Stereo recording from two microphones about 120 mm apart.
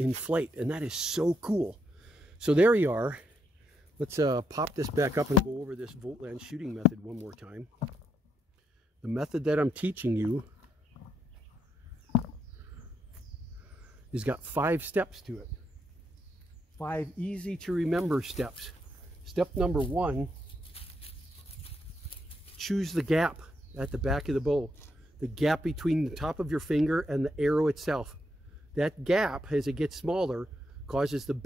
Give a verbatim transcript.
inflate, and that is so cool. So there you are. Let's uh, pop this back up and go over this Voltland shooting method one more time. The method that I'm teaching you has got five steps to it. Five easy to remember steps. Step number one, choose the gap at the back of the bow. The gap between the top of your finger and the arrow itself. That gap, as it gets smaller, causes the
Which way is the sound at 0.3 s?
10° right (ahead or behind).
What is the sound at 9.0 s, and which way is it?
Speech, 5° right (ahead or behind).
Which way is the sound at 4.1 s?
35° right (ahead or behind).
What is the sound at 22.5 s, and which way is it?
Speech, centre (ahead or behind).